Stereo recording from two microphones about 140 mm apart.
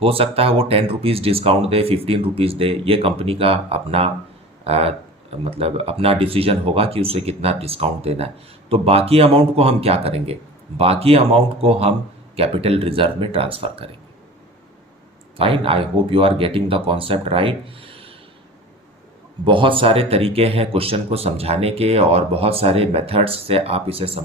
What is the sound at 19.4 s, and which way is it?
Speech, 35° right (ahead or behind).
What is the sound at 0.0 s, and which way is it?
Speech, 45° right (ahead or behind).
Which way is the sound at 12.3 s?
45° right (ahead or behind).